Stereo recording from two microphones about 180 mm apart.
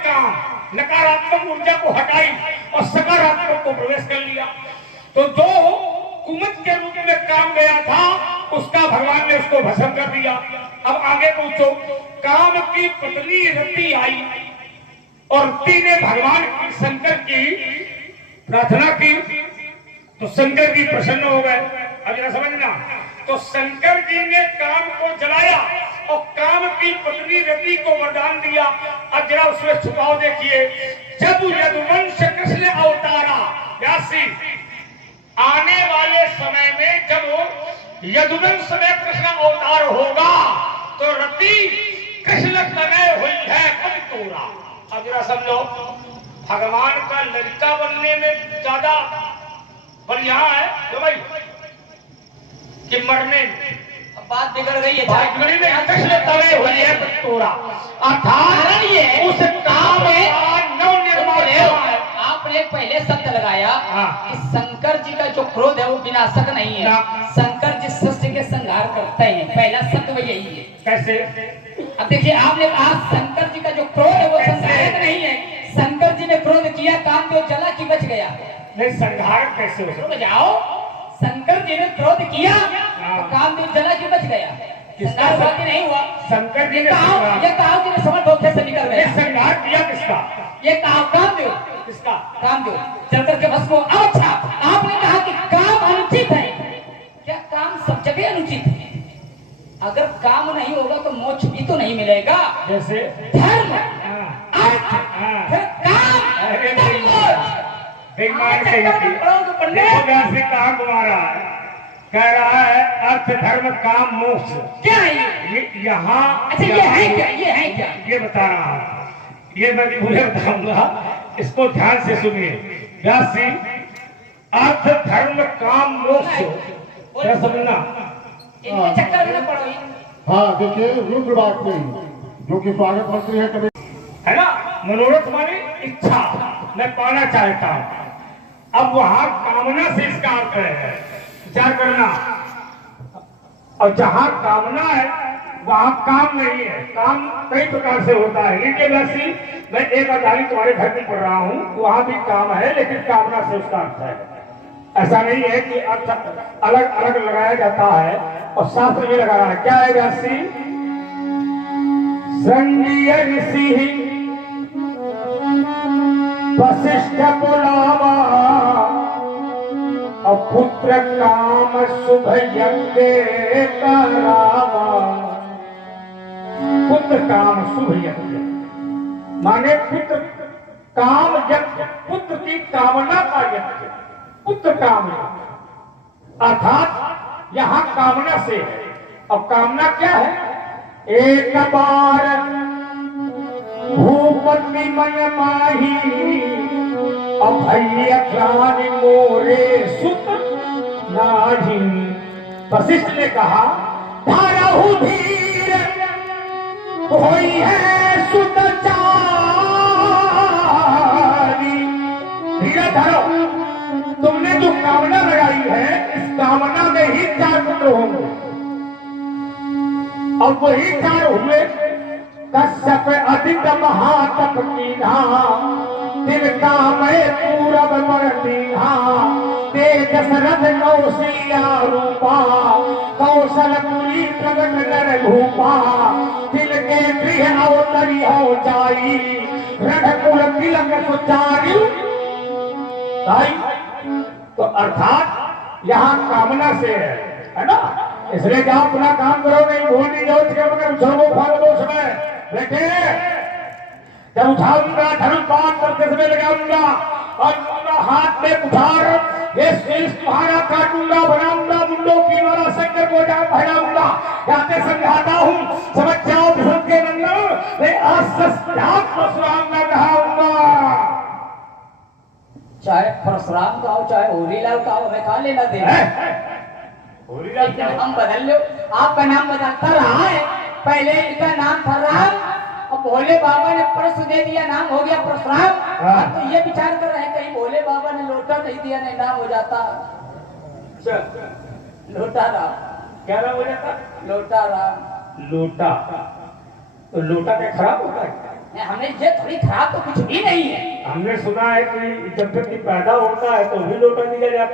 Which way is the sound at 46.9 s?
30° left (ahead or behind).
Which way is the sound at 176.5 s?
25° right (ahead or behind).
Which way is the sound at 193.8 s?
25° right (ahead or behind).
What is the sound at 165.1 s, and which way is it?
Music, 20° right (ahead or behind).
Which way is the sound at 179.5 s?
25° right (ahead or behind).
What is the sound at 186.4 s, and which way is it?
Music, 25° right (ahead or behind).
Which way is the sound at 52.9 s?
25° left (ahead or behind).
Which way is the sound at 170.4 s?
20° right (ahead or behind).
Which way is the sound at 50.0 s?
30° left (ahead or behind).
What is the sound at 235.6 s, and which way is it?
Music, 25° right (ahead or behind).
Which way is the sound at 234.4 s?
25° right (ahead or behind).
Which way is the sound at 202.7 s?
30° right (ahead or behind).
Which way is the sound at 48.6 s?
30° left (ahead or behind).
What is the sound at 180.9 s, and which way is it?
A man's voice, 25° right (ahead or behind).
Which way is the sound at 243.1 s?
25° right (ahead or behind).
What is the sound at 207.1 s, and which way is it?
Music, 30° right (ahead or behind).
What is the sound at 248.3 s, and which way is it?
A man's voice, 25° right (ahead or behind).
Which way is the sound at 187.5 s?
25° right (ahead or behind).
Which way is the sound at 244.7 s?
25° right (ahead or behind).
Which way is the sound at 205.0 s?
30° right (ahead or behind).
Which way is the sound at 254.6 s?
25° right (ahead or behind).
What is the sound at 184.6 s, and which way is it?
Music, 25° right (ahead or behind).